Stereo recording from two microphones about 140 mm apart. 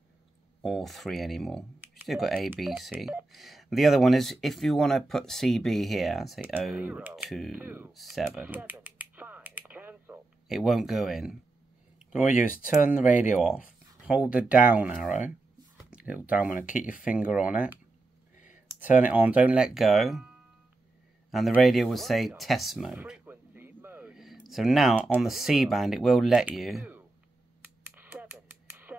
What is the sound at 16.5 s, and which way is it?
Speech, 75° left (ahead or behind).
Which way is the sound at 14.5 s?
10° right (ahead or behind).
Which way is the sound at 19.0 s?
10° right (ahead or behind).